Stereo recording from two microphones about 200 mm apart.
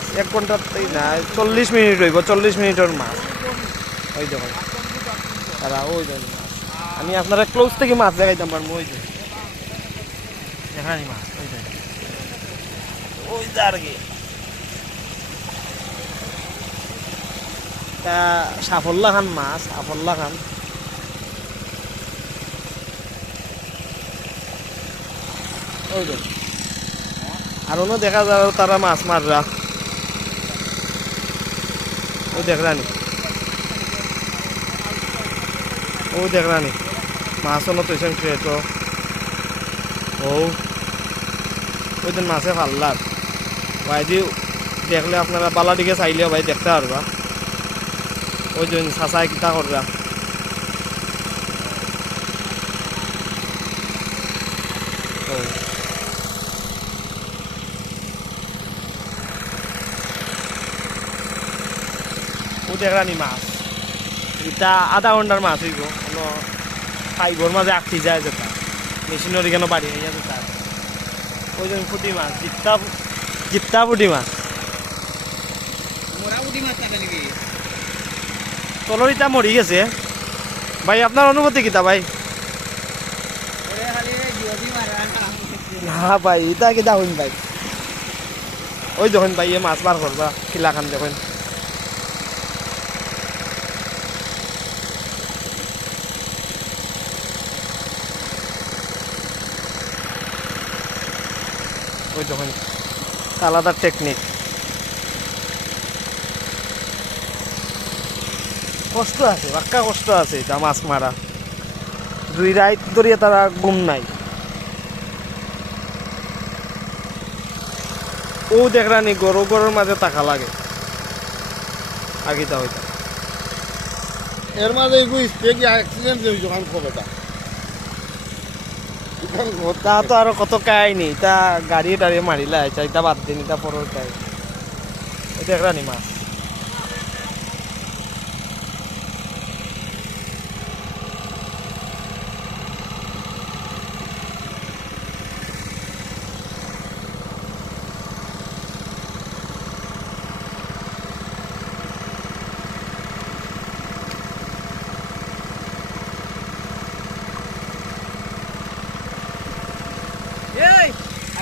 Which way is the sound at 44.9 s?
5° left (ahead or behind).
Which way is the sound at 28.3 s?
Centre (ahead or behind).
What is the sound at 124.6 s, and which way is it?
Speech, 30° right (ahead or behind).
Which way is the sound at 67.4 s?
5° left (ahead or behind).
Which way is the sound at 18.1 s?
25° right (ahead or behind).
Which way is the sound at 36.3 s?
10° left (ahead or behind).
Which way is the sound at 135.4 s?
5° right (ahead or behind).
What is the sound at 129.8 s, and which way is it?
Speech, 15° right (ahead or behind).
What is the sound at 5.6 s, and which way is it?
Speech, 20° left (ahead or behind).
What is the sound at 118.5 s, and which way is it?
Speech, 10° left (ahead or behind).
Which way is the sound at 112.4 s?
15° right (ahead or behind).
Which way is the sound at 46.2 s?
5° left (ahead or behind).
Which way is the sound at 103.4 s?
20° left (ahead or behind).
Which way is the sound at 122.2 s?
10° left (ahead or behind).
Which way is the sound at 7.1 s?
5° right (ahead or behind).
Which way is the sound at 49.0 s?
10° left (ahead or behind).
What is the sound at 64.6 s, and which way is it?
Speech, 10° left (ahead or behind).